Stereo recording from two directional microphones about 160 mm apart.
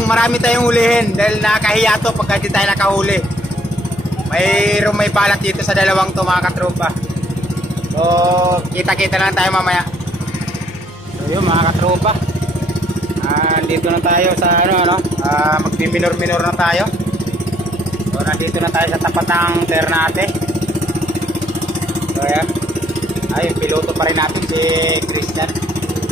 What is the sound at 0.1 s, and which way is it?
A man's voice, 5° left (ahead or behind).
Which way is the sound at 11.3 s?
35° right (ahead or behind).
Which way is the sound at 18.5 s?
15° right (ahead or behind).